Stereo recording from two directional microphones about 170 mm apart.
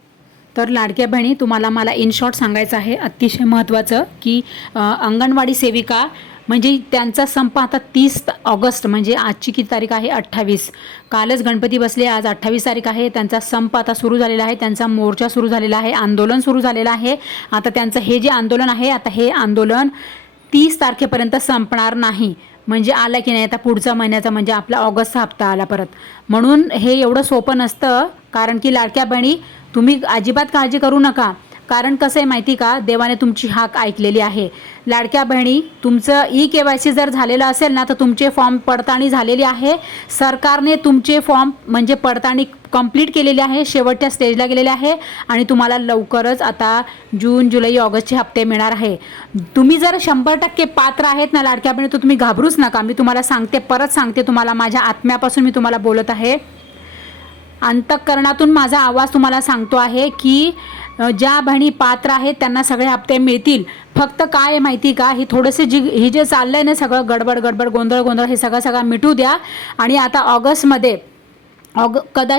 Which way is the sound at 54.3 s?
20° left (ahead or behind).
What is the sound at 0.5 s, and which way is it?
Speech, 20° left (ahead or behind).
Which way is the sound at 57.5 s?
25° left (ahead or behind).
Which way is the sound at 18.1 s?
20° left (ahead or behind).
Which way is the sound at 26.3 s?
15° left (ahead or behind).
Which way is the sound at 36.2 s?
20° left (ahead or behind).